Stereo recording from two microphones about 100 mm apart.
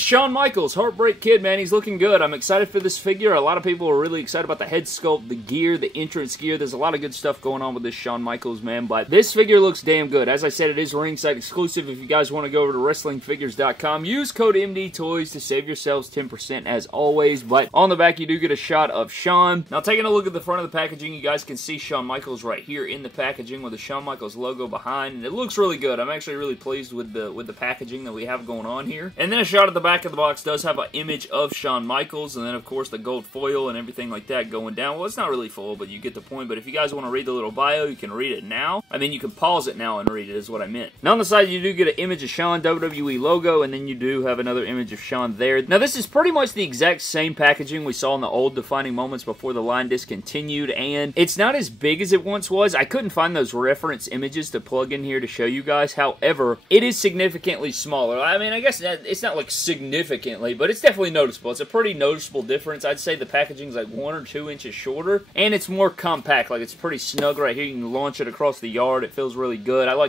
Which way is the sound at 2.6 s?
35° right (ahead or behind).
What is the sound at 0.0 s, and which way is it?
A man's voice, 15° right (ahead or behind).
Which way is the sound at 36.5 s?
5° right (ahead or behind).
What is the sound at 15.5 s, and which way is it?
Speech, 50° right (ahead or behind).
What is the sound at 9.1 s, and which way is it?
Speech, 55° right (ahead or behind).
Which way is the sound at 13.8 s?
10° right (ahead or behind).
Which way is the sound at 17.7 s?
10° right (ahead or behind).